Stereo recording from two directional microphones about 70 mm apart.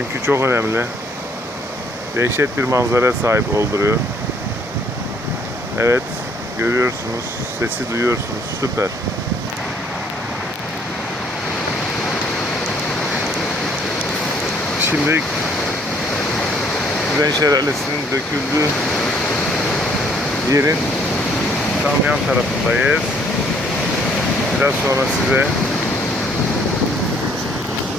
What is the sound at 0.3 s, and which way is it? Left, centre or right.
Speech, right.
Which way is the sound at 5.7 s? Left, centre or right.
Right.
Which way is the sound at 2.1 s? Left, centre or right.
Right.